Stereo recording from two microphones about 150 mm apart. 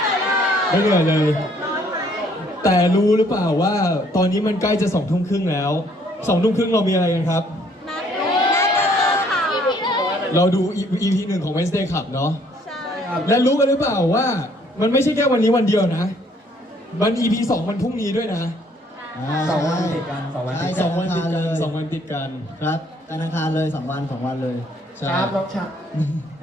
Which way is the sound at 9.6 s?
30° left (ahead or behind).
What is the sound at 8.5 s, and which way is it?
Crowd, 15° left (ahead or behind).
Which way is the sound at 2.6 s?
25° left (ahead or behind).